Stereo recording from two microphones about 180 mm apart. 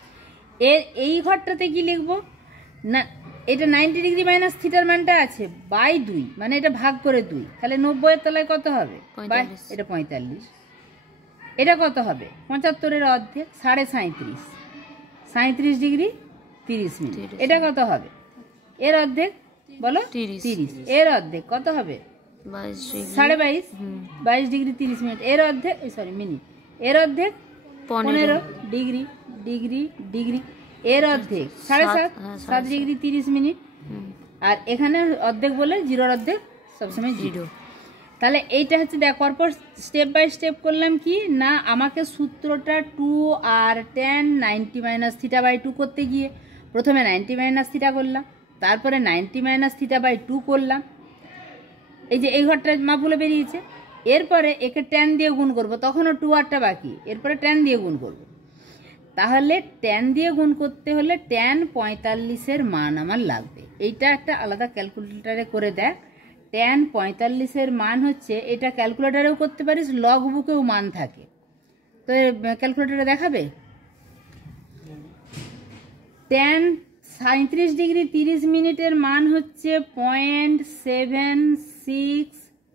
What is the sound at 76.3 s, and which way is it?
A woman's voice, 70° right (ahead or behind).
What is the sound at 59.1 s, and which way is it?
A woman's voice, 75° right (ahead or behind).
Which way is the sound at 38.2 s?
75° right (ahead or behind).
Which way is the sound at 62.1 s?
70° right (ahead or behind).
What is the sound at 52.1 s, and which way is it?
A woman's voice, 75° right (ahead or behind).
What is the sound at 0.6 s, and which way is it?
A woman's voice, 70° right (ahead or behind).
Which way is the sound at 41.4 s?
65° right (ahead or behind).